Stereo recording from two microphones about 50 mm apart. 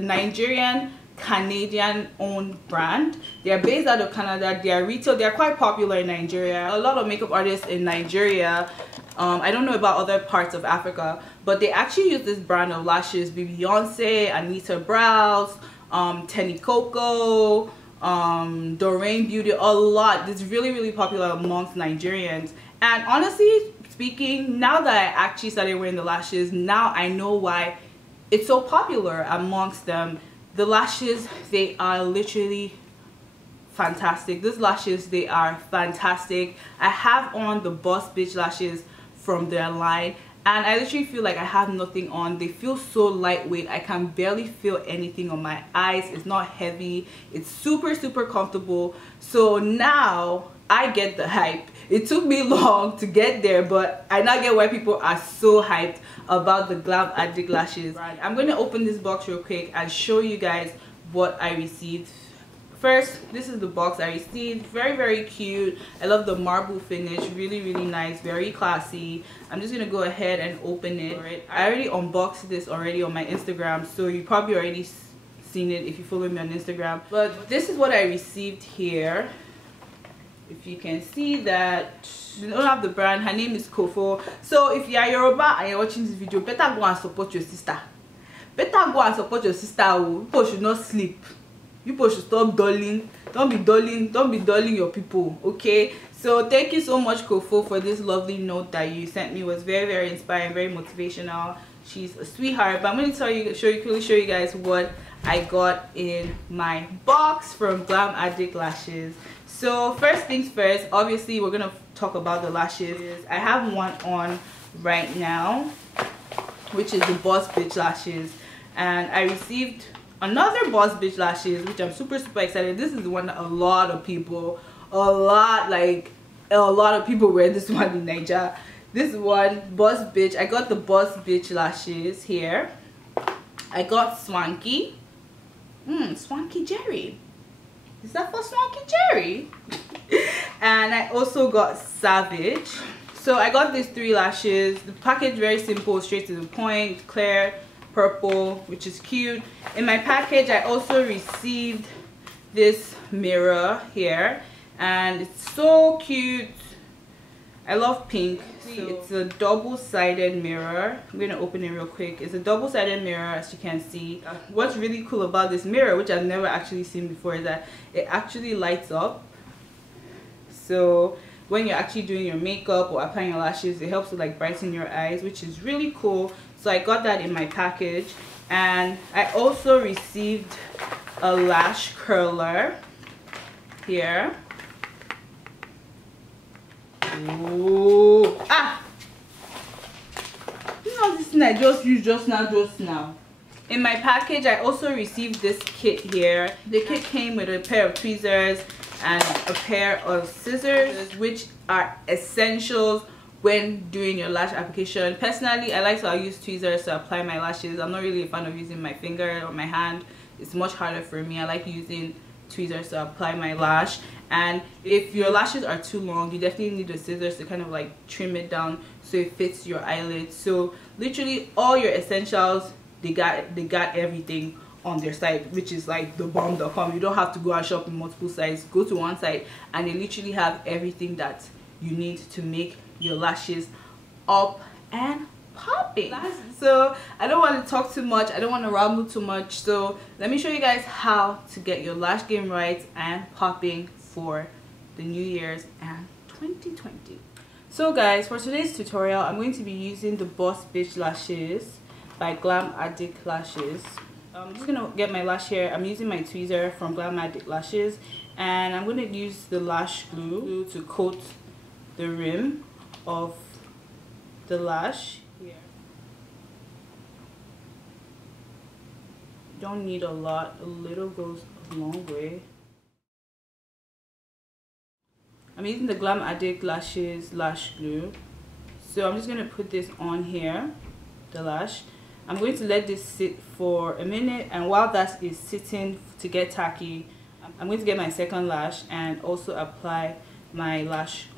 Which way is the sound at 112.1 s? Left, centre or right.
Centre.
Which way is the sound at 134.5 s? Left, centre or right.
Centre.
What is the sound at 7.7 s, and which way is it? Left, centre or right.
Speech, centre.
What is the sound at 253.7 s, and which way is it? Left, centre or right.
Speech, centre.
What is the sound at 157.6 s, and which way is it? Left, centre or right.
Speech, centre.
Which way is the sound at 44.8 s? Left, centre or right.
Centre.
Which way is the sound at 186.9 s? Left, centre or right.
Centre.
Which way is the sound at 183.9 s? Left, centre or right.
Centre.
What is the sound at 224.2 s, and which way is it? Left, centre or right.
A woman's voice, centre.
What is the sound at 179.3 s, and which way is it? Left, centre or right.
A woman's voice, centre.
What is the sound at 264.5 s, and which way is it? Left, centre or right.
Speech, centre.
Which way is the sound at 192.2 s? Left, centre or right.
Centre.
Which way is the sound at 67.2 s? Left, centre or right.
Centre.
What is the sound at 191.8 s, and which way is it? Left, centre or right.
A woman's voice, centre.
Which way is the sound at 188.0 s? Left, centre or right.
Left.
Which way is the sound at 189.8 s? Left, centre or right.
Centre.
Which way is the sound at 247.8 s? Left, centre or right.
Centre.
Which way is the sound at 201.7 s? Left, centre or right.
Centre.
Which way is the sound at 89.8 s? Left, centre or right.
Centre.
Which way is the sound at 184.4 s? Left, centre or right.
Centre.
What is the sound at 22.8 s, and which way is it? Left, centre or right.
A woman's voice, centre.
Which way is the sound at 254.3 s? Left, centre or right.
Centre.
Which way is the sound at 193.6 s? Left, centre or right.
Centre.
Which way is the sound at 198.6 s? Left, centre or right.
Centre.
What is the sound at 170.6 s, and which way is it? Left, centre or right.
Speech, centre.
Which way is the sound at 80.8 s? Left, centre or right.
Centre.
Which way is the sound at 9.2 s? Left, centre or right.
Centre.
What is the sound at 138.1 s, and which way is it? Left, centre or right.
Speech, centre.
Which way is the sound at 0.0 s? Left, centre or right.
Centre.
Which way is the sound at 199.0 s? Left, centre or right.
Centre.